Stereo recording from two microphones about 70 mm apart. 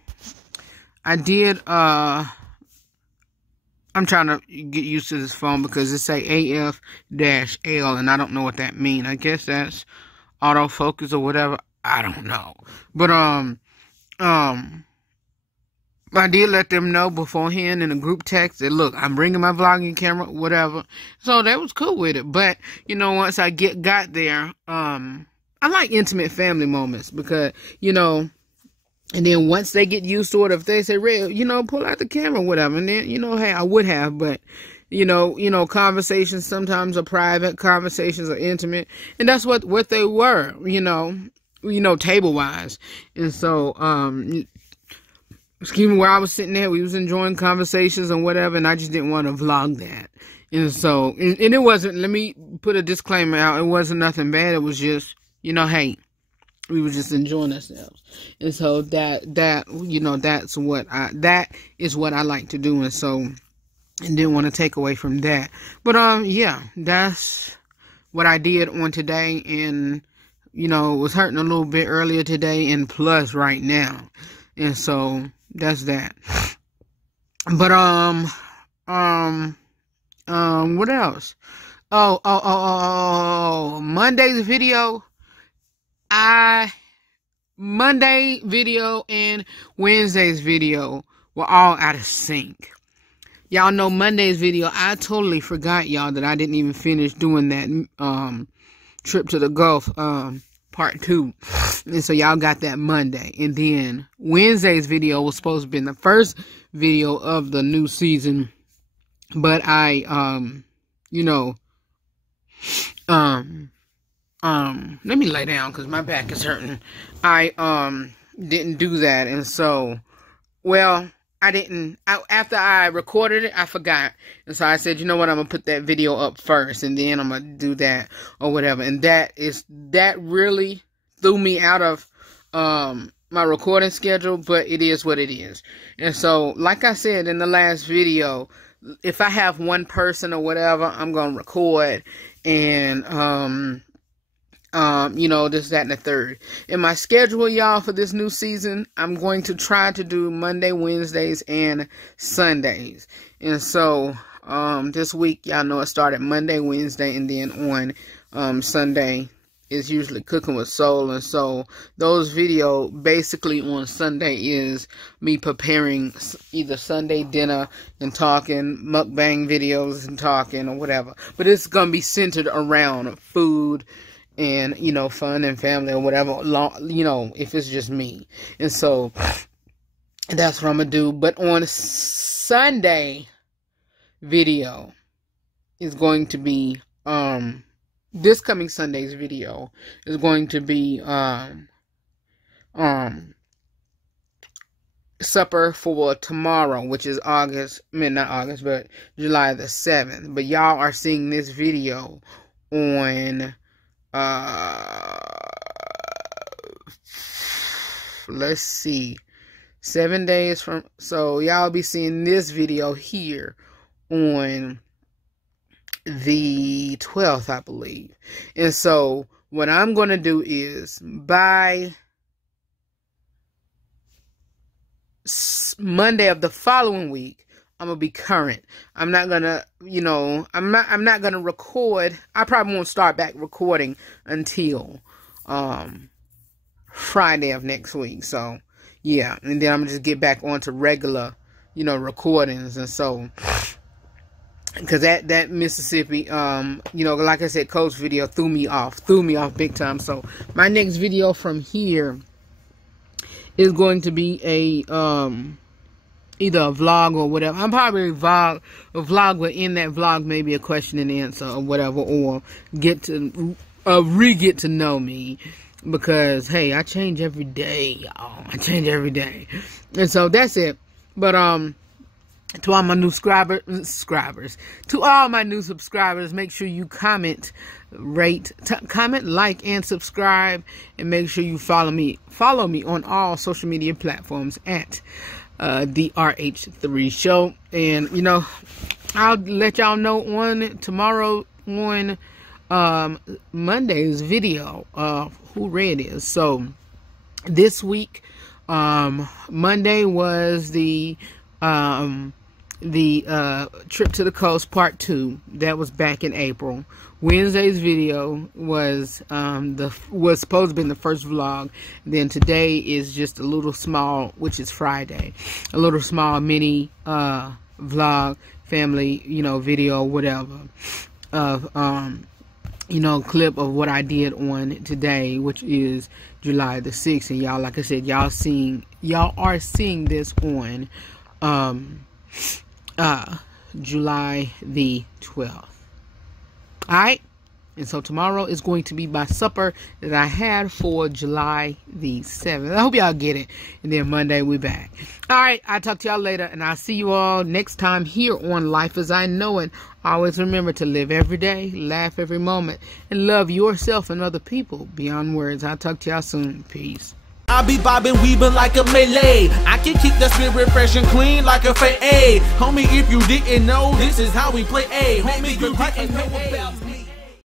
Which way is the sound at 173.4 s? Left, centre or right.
Right.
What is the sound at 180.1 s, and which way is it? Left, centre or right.
Speech, right.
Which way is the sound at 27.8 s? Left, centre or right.
Right.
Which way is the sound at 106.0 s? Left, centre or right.
Right.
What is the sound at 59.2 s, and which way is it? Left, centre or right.
Speech, right.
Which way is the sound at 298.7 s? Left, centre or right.
Right.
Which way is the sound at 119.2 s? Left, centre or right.
Right.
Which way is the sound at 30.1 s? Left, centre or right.
Right.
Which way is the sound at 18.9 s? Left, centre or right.
Right.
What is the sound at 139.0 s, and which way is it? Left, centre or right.
Speech, right.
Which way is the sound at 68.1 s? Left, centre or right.
Right.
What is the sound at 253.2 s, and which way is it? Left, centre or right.
Speech, right.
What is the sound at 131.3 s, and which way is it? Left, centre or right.
Speech, right.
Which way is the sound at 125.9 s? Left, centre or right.
Right.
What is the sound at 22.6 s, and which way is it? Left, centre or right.
Speech, centre.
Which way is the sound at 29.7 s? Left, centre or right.
Right.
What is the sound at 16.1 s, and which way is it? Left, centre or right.
Speech, right.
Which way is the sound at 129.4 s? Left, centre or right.
Right.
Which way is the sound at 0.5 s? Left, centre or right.
Right.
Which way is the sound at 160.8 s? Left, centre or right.
Right.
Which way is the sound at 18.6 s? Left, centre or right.
Right.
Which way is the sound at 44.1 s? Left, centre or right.
Left.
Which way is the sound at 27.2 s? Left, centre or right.
Right.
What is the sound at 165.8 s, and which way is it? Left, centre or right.
Speech, right.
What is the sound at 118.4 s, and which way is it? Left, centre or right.
Speech, right.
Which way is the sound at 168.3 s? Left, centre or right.
Right.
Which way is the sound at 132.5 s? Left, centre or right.
Right.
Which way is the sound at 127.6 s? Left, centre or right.
Right.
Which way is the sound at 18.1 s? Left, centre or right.
Right.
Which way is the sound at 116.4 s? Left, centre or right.
Centre.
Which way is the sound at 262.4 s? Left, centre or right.
Right.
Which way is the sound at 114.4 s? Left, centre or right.
Right.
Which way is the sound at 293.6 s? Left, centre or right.
Right.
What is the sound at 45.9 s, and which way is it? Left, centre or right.
Speech, centre.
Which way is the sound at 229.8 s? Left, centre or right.
Right.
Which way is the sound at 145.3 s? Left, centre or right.
Right.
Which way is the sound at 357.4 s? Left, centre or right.
Centre.